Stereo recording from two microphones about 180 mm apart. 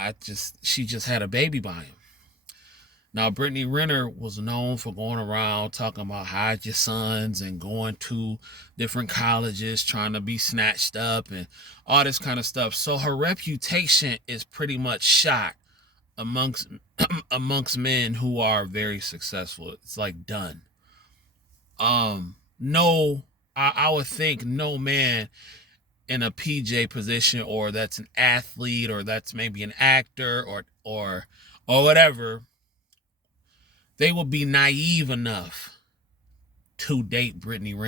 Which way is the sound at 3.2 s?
65° right (ahead or behind).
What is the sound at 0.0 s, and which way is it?
Speech, 60° right (ahead or behind).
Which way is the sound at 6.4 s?
65° right (ahead or behind).